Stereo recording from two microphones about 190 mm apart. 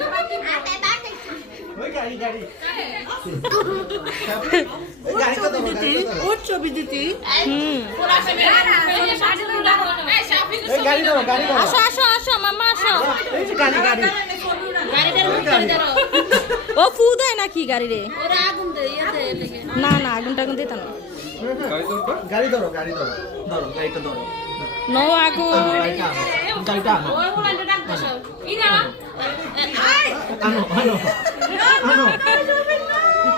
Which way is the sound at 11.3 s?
10° left (ahead or behind).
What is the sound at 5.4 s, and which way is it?
Speech, 15° right (ahead or behind).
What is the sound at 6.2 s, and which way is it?
A woman's voice, 40° right (ahead or behind).